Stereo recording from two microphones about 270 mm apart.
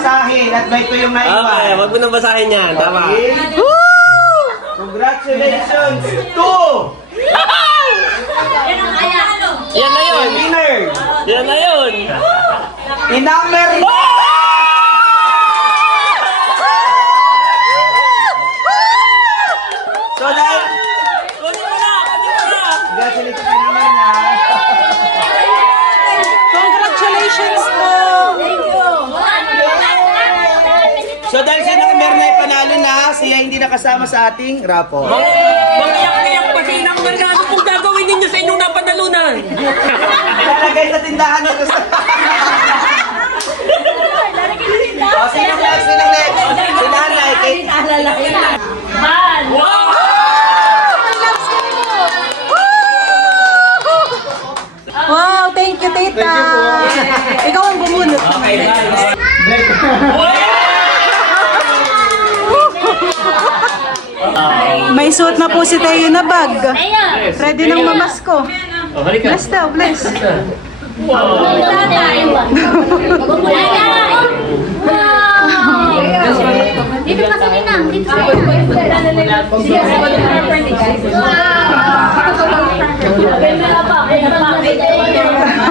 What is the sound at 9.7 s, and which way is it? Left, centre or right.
A man's voice, centre.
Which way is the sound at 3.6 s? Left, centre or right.
Centre.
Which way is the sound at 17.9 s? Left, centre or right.
Centre.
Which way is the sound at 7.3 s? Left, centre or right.
Centre.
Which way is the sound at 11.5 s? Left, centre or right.
Right.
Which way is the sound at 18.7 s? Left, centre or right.
Centre.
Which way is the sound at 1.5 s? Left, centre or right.
Right.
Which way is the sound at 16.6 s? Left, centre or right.
Centre.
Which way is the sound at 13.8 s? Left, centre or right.
Right.